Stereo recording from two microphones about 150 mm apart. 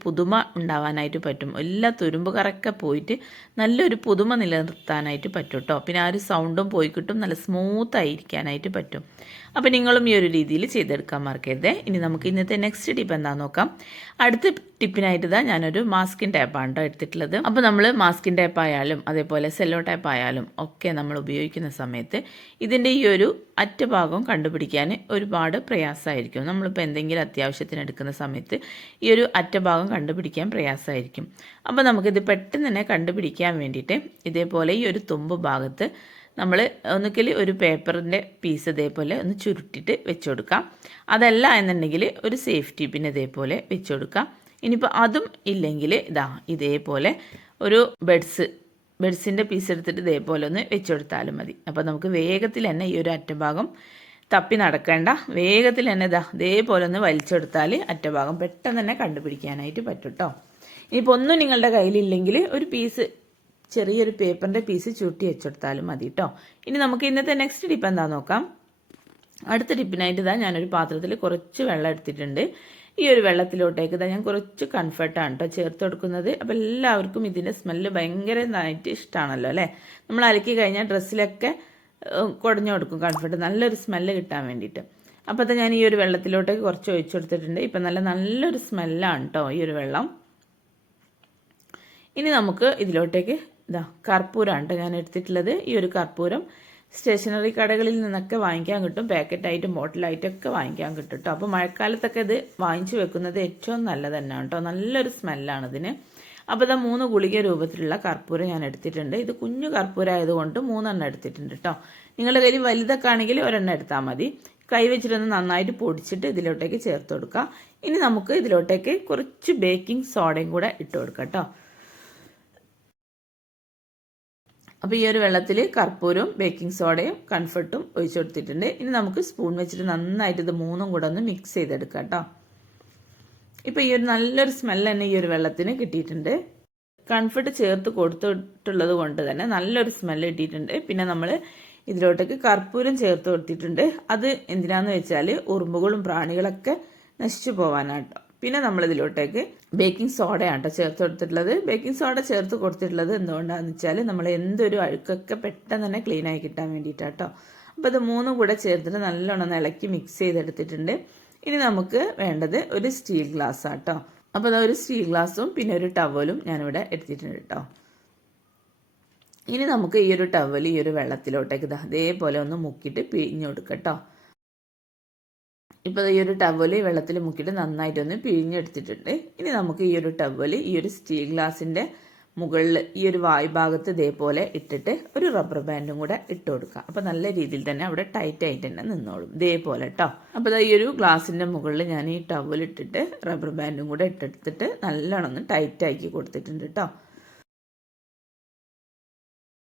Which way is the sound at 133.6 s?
20° right (ahead or behind).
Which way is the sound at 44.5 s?
5° right (ahead or behind).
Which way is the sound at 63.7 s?
25° right (ahead or behind).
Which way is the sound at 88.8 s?
10° right (ahead or behind).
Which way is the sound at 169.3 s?
20° right (ahead or behind).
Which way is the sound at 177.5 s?
25° right (ahead or behind).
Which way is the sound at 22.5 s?
Centre (ahead or behind).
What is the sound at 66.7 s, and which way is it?
A woman's voice, centre (ahead or behind).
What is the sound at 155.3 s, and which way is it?
A woman's voice, 15° right (ahead or behind).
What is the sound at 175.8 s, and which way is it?
A woman's voice, 20° right (ahead or behind).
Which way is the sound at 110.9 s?
15° right (ahead or behind).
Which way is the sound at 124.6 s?
20° right (ahead or behind).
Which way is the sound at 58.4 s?
20° right (ahead or behind).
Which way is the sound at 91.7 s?
15° right (ahead or behind).